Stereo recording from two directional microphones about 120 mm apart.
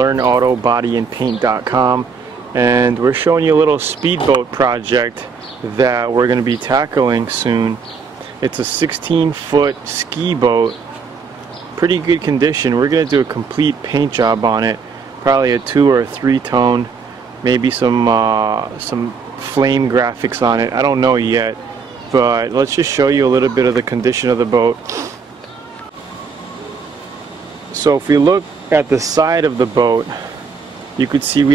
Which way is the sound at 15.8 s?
30° right (ahead or behind).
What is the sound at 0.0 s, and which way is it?
Speech, 30° right (ahead or behind).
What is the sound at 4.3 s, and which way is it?
Speech, 35° right (ahead or behind).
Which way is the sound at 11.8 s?
35° right (ahead or behind).